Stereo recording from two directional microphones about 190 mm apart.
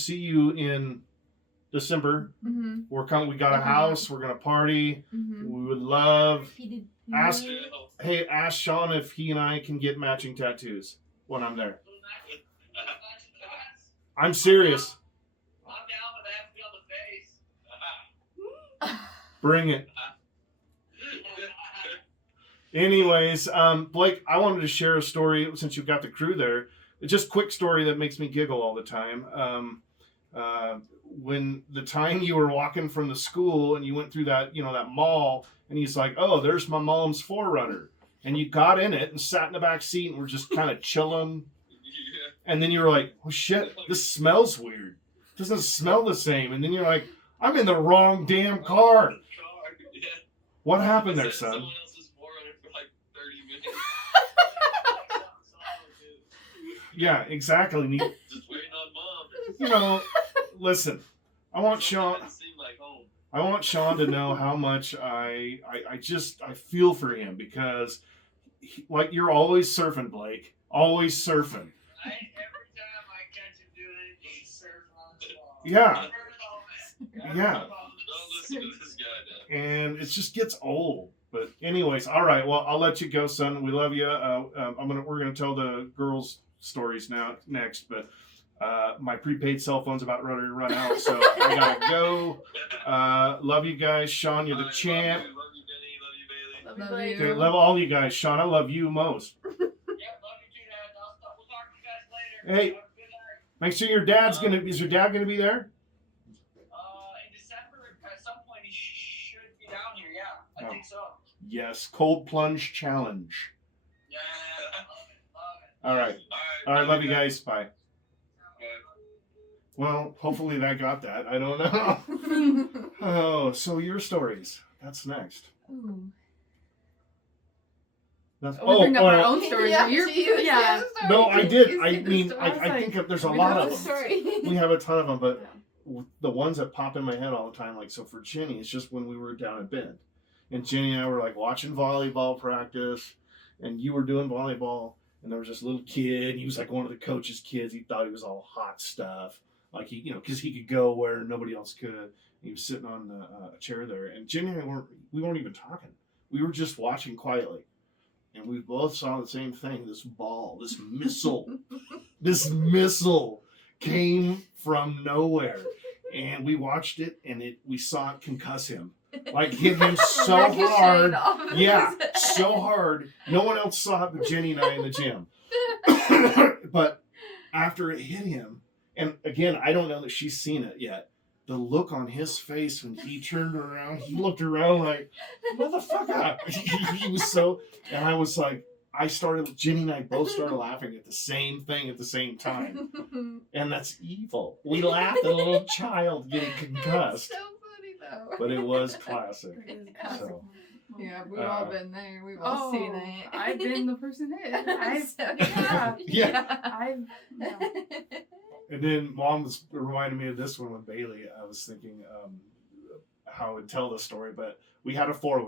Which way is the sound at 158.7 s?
35° left (ahead or behind).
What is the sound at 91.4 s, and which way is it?
Speech, 10° left (ahead or behind).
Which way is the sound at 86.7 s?
35° left (ahead or behind).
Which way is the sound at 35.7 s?
35° left (ahead or behind).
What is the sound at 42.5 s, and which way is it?
Speech, 35° left (ahead or behind).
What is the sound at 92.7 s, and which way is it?
Speech, 30° left (ahead or behind).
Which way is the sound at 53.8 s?
10° left (ahead or behind).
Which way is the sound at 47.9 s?
35° left (ahead or behind).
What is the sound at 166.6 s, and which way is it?
Speech, 35° left (ahead or behind).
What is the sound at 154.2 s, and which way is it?
Speech, 35° left (ahead or behind).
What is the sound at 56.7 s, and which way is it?
Speech, 35° left (ahead or behind).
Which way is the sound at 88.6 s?
35° left (ahead or behind).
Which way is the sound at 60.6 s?
35° left (ahead or behind).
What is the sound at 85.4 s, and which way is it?
Speech, 35° left (ahead or behind).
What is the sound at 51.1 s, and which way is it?
Speech, 30° left (ahead or behind).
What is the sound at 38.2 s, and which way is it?
Speech, 35° left (ahead or behind).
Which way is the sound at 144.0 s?
30° left (ahead or behind).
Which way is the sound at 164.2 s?
35° left (ahead or behind).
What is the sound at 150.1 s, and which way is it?
Speech, 35° left (ahead or behind).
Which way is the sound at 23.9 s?
30° left (ahead or behind).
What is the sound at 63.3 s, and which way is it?
Speech, 35° left (ahead or behind).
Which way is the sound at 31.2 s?
35° left (ahead or behind).